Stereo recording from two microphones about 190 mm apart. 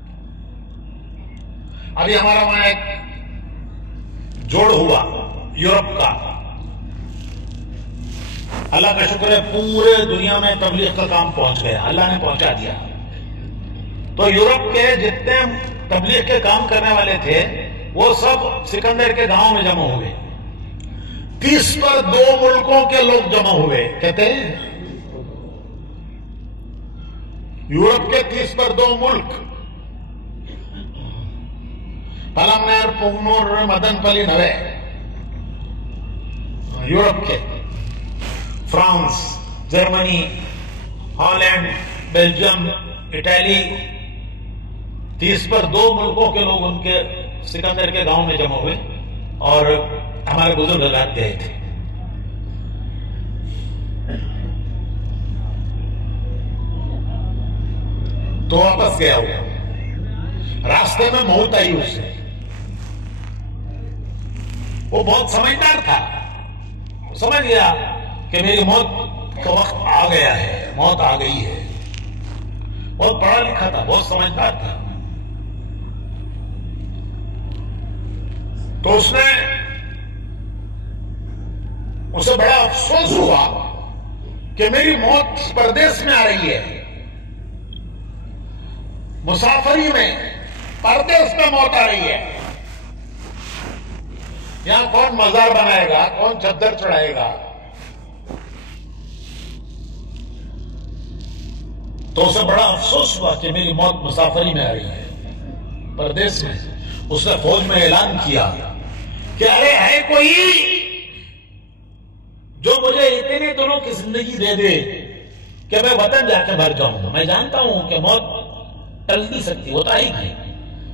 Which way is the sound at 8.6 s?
50° left (ahead or behind).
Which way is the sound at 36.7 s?
55° left (ahead or behind).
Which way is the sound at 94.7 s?
60° left (ahead or behind).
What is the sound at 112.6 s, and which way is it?
A man's voice, 50° left (ahead or behind).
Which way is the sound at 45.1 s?
60° left (ahead or behind).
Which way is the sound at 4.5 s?
55° left (ahead or behind).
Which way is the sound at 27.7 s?
60° left (ahead or behind).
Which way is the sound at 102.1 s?
60° left (ahead or behind).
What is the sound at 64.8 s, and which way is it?
A man's voice, 55° left (ahead or behind).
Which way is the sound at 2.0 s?
60° left (ahead or behind).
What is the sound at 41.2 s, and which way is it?
A man's voice, 65° left (ahead or behind).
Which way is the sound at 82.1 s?
55° left (ahead or behind).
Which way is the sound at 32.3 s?
55° left (ahead or behind).